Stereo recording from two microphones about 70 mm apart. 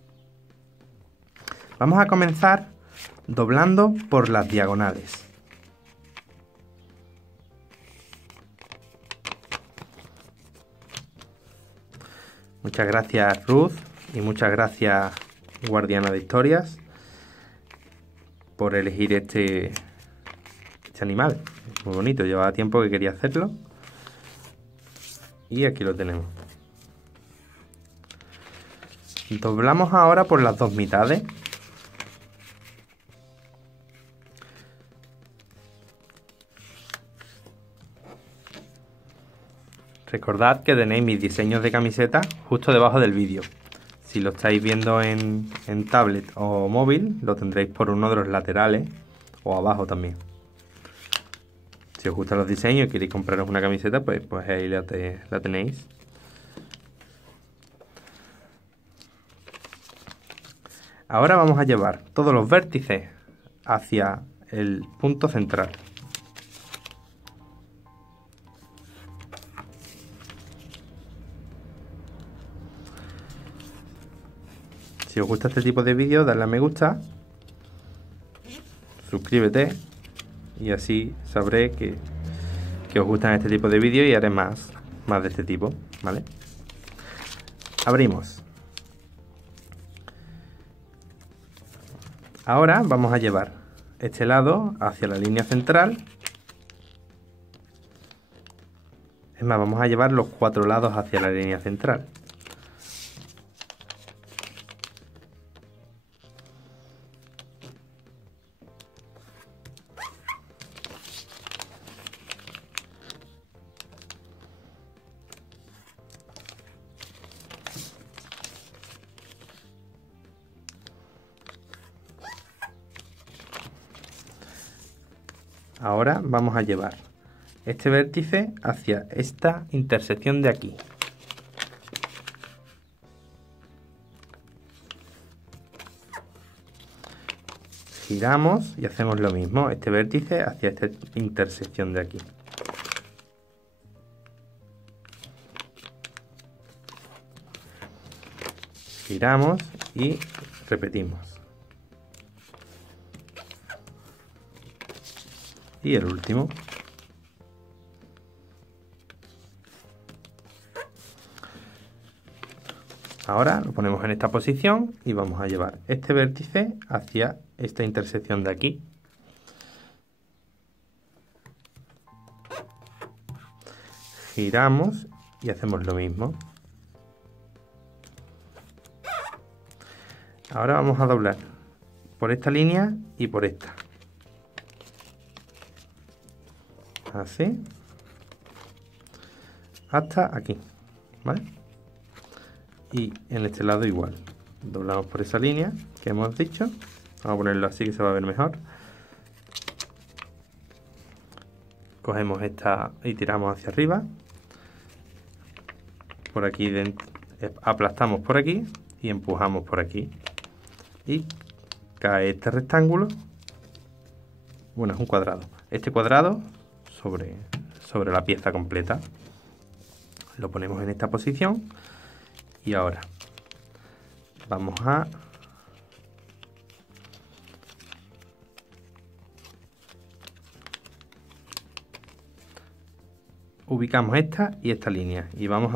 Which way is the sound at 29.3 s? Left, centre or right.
Right.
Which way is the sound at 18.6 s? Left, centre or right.
Right.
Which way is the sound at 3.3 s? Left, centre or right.
Right.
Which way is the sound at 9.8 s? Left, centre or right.
Centre.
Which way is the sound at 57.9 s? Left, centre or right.
Right.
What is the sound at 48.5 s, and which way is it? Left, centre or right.
A man's voice, right.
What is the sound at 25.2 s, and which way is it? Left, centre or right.
Music, right.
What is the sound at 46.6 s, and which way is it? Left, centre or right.
Speech, right.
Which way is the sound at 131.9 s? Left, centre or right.
Centre.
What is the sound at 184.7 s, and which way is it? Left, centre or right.
Crumpling, centre.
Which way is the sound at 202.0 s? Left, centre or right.
Right.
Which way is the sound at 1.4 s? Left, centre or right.
Right.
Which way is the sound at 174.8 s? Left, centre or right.
Right.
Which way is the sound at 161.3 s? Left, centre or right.
Right.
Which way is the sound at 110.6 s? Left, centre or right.
Centre.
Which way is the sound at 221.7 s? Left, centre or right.
Right.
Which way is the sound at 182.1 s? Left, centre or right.
Right.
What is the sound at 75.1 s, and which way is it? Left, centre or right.
Speech, right.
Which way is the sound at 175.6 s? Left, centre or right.
Right.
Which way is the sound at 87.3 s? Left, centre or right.
Centre.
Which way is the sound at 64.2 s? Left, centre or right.
Right.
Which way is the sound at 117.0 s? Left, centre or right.
Centre.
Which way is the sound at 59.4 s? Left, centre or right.
Centre.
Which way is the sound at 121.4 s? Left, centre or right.
Centre.